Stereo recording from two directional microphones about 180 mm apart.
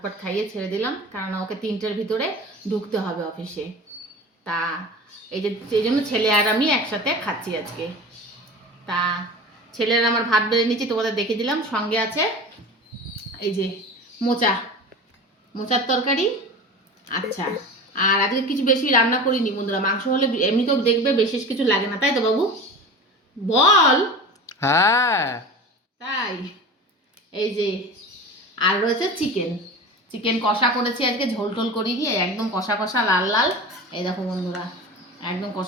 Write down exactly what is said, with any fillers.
But খাইয়ে ছেড়ে দিলাম, কারণ ওকে তিনটের ভিতরে ঢুকতে হবে অফিসে। তা এই যে এই জন্য ছেলে আর আমি একসাথে খাচ্ছি আজকে। তা ছেলের আমার ভাত বেড়ে নিচ্ছি, তোমাদের দেখে দিলাম। সঙ্গে আছে এই যে মোচা, মোচার তরকারি। আচ্ছা, আর আজকে কিছু বেশি রান্না করিনি বন্ধুরা। মাংস হলে এমনিতেও দেখবে বিশেষ কিছু লাগে না, তাই তো বাবু? বল। হ্যাঁ তাই। এই যে আর রয়েছে চিকেন, চিকেন কষা করেছি আজকে, ঝোল টোল করিনি, একদম কষা কষা লাল লাল। এই দেখো বন্ধুরা, একদম কষা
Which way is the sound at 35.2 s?
25° left (ahead or behind).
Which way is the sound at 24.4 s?
15° left (ahead or behind).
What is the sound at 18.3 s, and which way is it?
A woman's voice, 50° left (ahead or behind).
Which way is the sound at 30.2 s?
30° left (ahead or behind).